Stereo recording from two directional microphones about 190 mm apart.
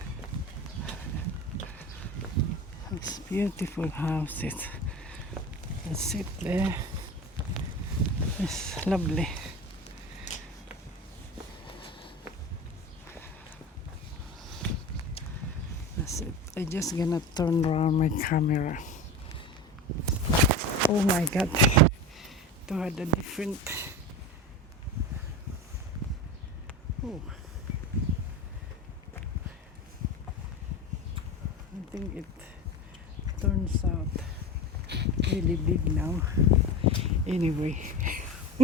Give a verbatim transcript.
It's beautiful houses. You can sit there. It's lovely. That's it. I just gonna turn around my camera. Oh my god. To had a different. Oh. I think it turns out really big now. Anyway.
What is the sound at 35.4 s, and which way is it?
Speech, 10° right (ahead or behind).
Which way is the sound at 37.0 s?
35° right (ahead or behind).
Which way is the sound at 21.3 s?
10° left (ahead or behind).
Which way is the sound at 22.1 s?
Centre (ahead or behind).